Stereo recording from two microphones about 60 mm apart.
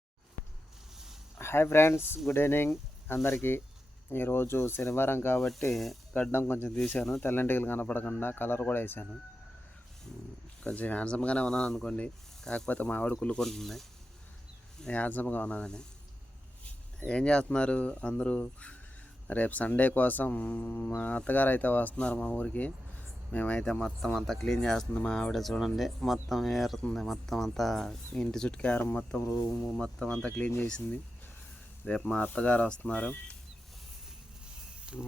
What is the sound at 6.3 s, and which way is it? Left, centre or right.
Speech, left.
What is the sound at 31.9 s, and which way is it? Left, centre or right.
Speech, centre.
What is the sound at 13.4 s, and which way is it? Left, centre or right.
Speech, centre.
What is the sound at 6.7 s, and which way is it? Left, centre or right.
Speech, centre.